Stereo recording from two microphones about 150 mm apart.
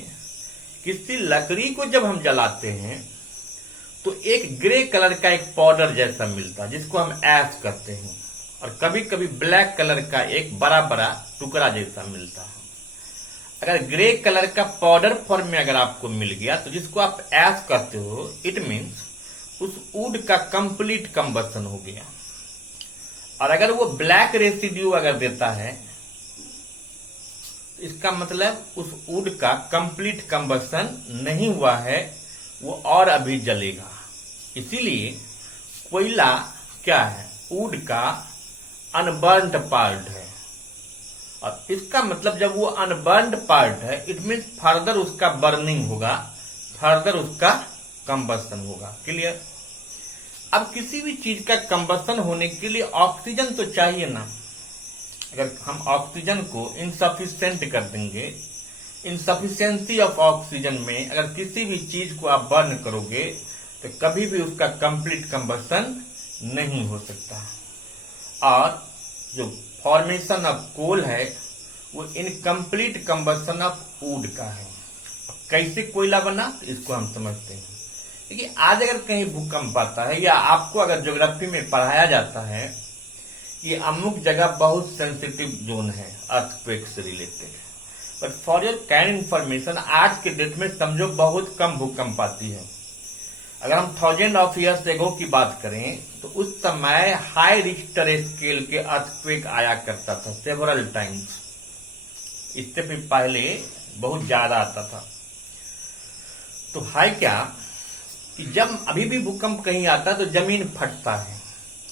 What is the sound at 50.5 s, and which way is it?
Speech, 15° right (ahead or behind).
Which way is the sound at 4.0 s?
15° right (ahead or behind).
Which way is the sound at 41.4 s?
15° right (ahead or behind).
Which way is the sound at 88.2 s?
15° right (ahead or behind).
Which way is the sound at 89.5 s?
15° right (ahead or behind).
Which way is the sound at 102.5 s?
15° right (ahead or behind).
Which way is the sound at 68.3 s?
15° right (ahead or behind).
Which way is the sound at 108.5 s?
15° right (ahead or behind).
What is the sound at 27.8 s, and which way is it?
Speech, 15° right (ahead or behind).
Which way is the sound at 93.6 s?
15° right (ahead or behind).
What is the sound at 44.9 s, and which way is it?
Speech, 15° right (ahead or behind).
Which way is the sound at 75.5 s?
15° right (ahead or behind).